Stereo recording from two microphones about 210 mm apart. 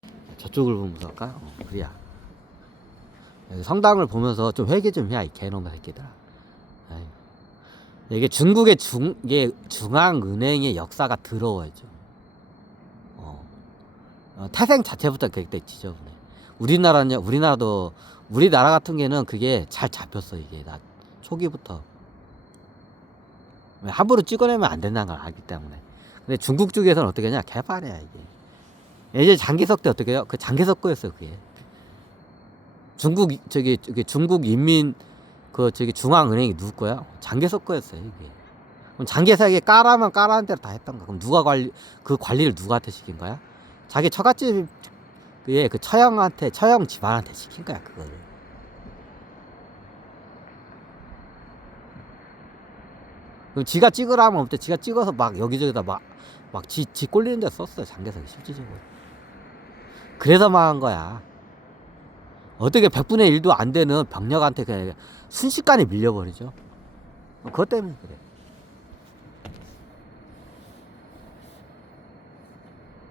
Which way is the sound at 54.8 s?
20° right (ahead or behind).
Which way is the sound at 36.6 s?
15° right (ahead or behind).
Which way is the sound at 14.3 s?
20° right (ahead or behind).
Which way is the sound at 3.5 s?
20° right (ahead or behind).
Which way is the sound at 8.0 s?
20° right (ahead or behind).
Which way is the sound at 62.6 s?
20° right (ahead or behind).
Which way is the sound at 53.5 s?
20° right (ahead or behind).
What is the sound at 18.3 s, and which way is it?
Speech, 20° right (ahead or behind).